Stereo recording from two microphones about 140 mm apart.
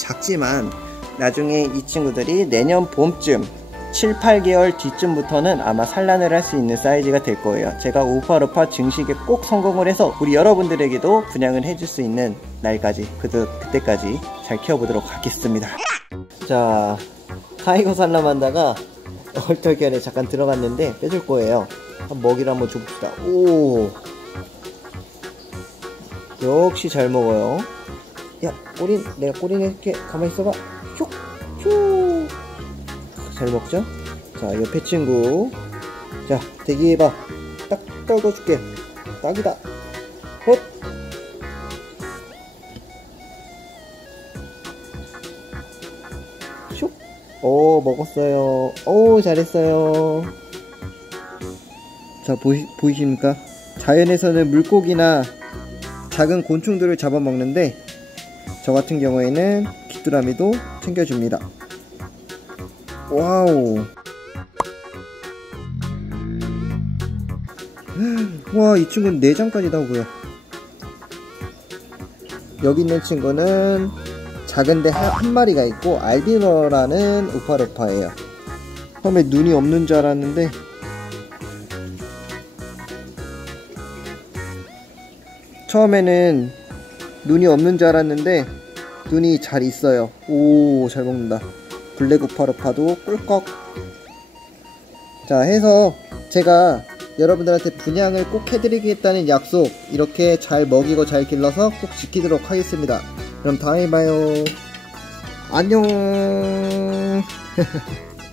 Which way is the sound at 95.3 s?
35° left (ahead or behind).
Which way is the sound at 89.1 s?
35° left (ahead or behind).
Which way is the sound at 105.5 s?
25° left (ahead or behind).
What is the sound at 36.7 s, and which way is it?
Speech, 20° right (ahead or behind).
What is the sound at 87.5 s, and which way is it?
Speech, centre (ahead or behind).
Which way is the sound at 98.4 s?
35° left (ahead or behind).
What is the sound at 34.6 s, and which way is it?
Speech, 10° right (ahead or behind).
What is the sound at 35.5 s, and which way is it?
Music, centre (ahead or behind).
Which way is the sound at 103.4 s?
30° left (ahead or behind).